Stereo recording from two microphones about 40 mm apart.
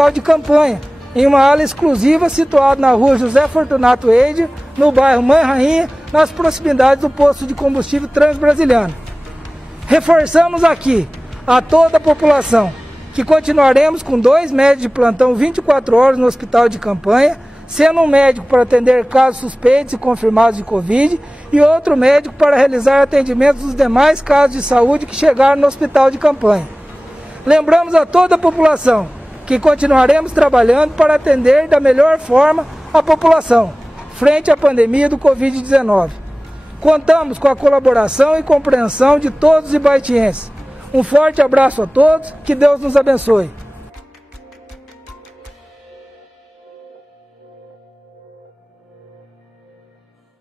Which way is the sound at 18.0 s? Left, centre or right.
Right.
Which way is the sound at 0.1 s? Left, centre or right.
Centre.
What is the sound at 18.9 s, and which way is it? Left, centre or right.
A man's voice, centre.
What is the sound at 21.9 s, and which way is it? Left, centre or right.
Speech, centre.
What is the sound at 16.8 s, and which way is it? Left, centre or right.
Speech, centre.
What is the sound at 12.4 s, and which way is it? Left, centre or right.
Speech, right.